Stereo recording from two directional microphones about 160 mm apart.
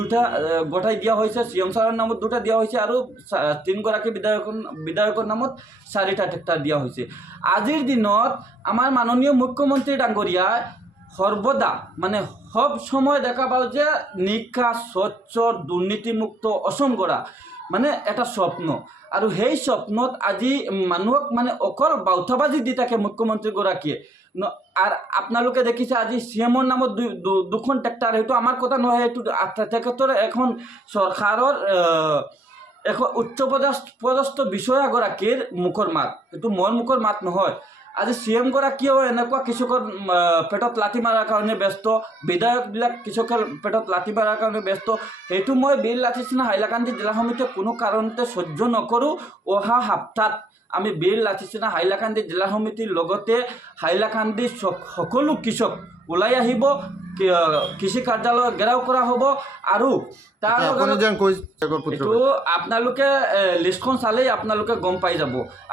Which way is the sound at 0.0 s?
15° right (ahead or behind).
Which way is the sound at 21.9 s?
15° right (ahead or behind).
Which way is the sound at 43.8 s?
15° right (ahead or behind).